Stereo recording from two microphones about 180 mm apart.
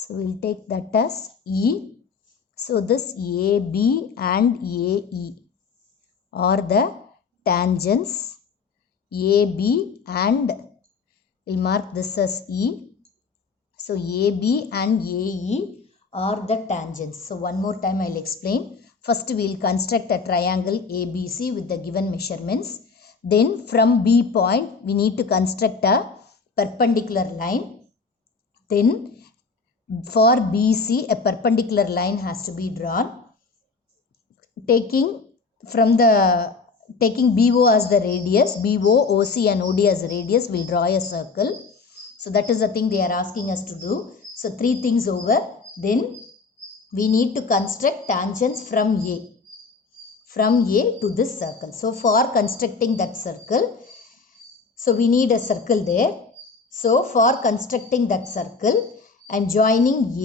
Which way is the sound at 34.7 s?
55° left (ahead or behind).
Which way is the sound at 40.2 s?
65° left (ahead or behind).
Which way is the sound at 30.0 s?
65° left (ahead or behind).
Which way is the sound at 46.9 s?
50° left (ahead or behind).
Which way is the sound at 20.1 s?
60° left (ahead or behind).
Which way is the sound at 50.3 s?
55° left (ahead or behind).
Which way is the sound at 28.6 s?
55° left (ahead or behind).